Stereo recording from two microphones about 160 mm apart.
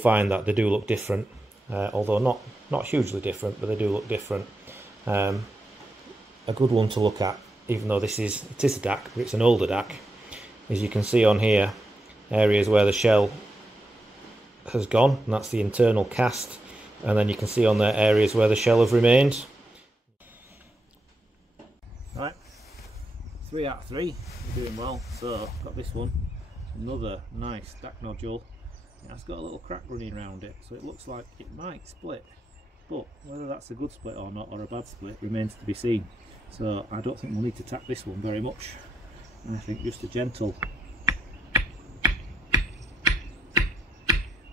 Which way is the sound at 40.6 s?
15° right (ahead or behind).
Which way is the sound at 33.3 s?
40° right (ahead or behind).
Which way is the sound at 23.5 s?
35° right (ahead or behind).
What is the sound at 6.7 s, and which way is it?
Speech, 35° right (ahead or behind).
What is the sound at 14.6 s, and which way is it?
Speech, 5° right (ahead or behind).